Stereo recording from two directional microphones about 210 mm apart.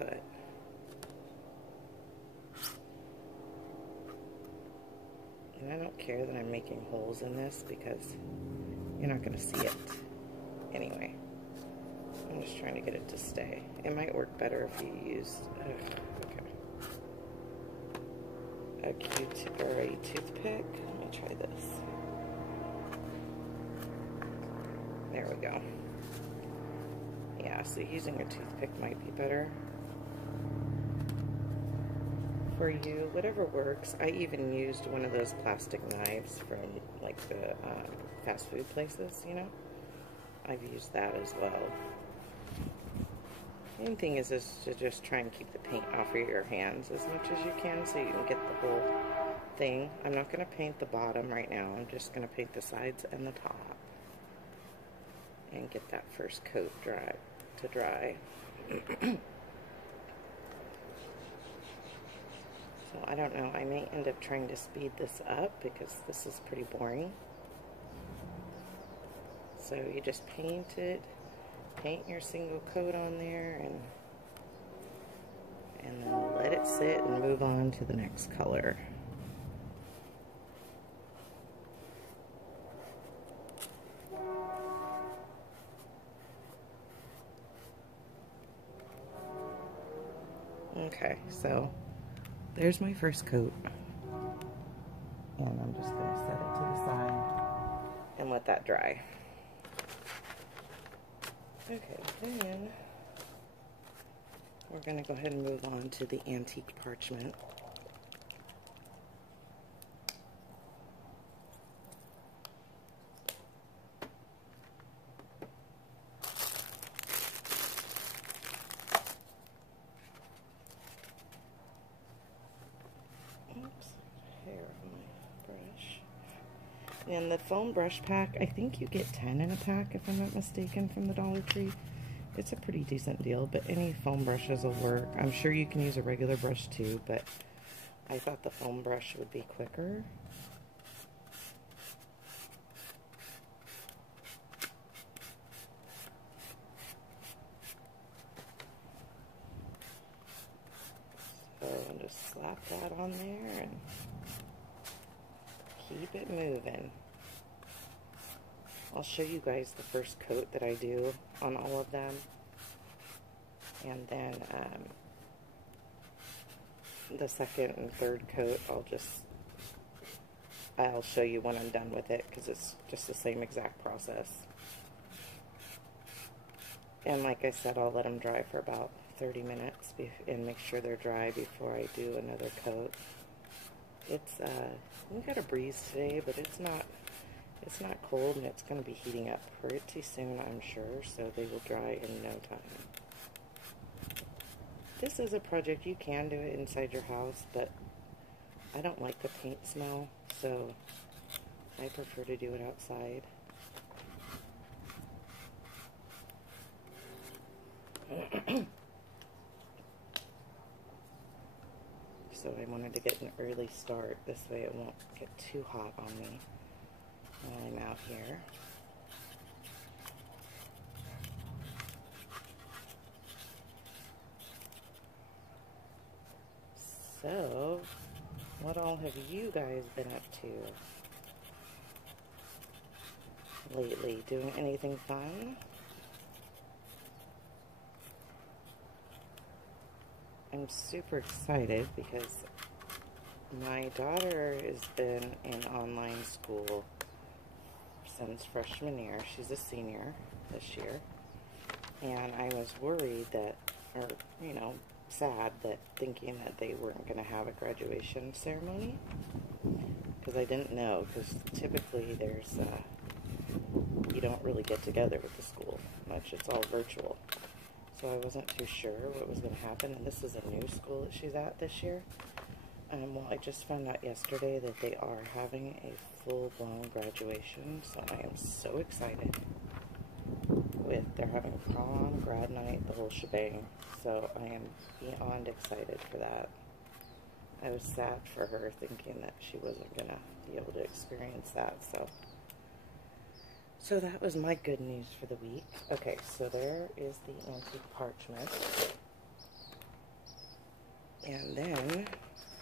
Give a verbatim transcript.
Right. And I don't care that I'm making holes in this because you're not going to see it anyway. I'm just trying to get it to stay. It might work better if you use ugh, okay. a Q-tip or a toothpick. Let me try this. There we go. Yeah, so using a toothpick might be better for you, whatever works. I even used one of those plastic knives from like the um, fast food places, you know. I've used that as well. The main thing is, is to just try and keep the paint off of your hands as much as you can so you can get the whole thing. I'm not going to paint the bottom right now. I'm just going to paint the sides and the top and get that first coat dry to dry. So I don't know, I may end up trying to speed this up because this is pretty boring. So you just paint it, paint your single coat on there, and and then let it sit and move on to the next color. Okay, so there's my first coat, and I'm just going to set it to the side and let that dry. Okay, then we're going to go ahead and move on to the antique parchment. And the foam brush pack, I think you get ten in a pack if I'm not mistaken from the Dollar Tree. It's a pretty decent deal, but any foam brushes will work. I'm sure you can use a regular brush too, but I thought the foam brush would be quicker. So I'll just slap that on there and keep it moving. I'll show you guys the first coat that I do on all of them, and then um, the second and third coat, I'll just, I'll show you when I'm done with it, because it's just the same exact process. And like I said, I'll let them dry for about thirty minutes and make sure they're dry before I do another coat. It's, uh, we got a breeze today, but it's not, it's not cold, and it's going to be heating up pretty soon, I'm sure, so they will dry in no time. This is a project, you can do it inside your house, but I don't like the paint smell, so I prefer to do it outside. So I wanted to get an early start, this way it won't get too hot on me while I'm out here. So, what all have you guys been up to lately? Doing anything fun? I'm super excited because my daughter has been in online school since freshman year. She's a senior this year. And I was worried that, or, you know, sad that thinking that they weren't going to have a graduation ceremony, because I didn't know, because typically there's uh, you don't really get together with the school much, it's all virtual, so I wasn't too sure what was going to happen. And this is a new school that she's at this year. Um, well, I just found out yesterday that they are having a full-blown graduation, so I am so excited. With they're having prom, grad night, the whole shebang. So I am beyond excited for that. I was sad for her, thinking that she wasn't gonna be able to experience that. So, so that was my good news for the week. Okay, so there is the antique parchment, and then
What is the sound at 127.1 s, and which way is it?
Speech, 35° right (ahead or behind).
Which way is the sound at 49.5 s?
40° right (ahead or behind).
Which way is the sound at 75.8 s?
40° right (ahead or behind).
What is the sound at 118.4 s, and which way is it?
Crumpling, 10° left (ahead or behind).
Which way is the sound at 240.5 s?
40° right (ahead or behind).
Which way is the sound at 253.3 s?
35° right (ahead or behind).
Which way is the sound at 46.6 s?
40° right (ahead or behind).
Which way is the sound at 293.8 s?
50° right (ahead or behind).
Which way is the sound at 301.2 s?
45° right (ahead or behind).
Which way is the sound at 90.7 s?
45° right (ahead or behind).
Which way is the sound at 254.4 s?
40° right (ahead or behind).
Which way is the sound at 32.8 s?
40° right (ahead or behind).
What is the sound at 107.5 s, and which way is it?
Pour, 15° right (ahead or behind).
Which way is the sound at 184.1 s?
40° right (ahead or behind).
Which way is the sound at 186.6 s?
40° right (ahead or behind).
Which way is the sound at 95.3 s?
25° right (ahead or behind).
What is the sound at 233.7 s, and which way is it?
Speech, 40° right (ahead or behind).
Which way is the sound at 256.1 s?
40° right (ahead or behind).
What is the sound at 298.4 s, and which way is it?
Speech, 20° left (ahead or behind).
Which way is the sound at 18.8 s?
35° right (ahead or behind).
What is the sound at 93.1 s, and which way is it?
Speech, 45° right (ahead or behind).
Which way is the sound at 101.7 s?
35° right (ahead or behind).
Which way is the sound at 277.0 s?
40° right (ahead or behind).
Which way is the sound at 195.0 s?
40° right (ahead or behind).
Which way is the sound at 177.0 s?
40° right (ahead or behind).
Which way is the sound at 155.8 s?
40° right (ahead or behind).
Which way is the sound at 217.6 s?
40° right (ahead or behind).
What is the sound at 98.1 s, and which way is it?
Speech, 40° right (ahead or behind).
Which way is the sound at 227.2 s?
40° right (ahead or behind).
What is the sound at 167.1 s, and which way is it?
Speech, 40° right (ahead or behind).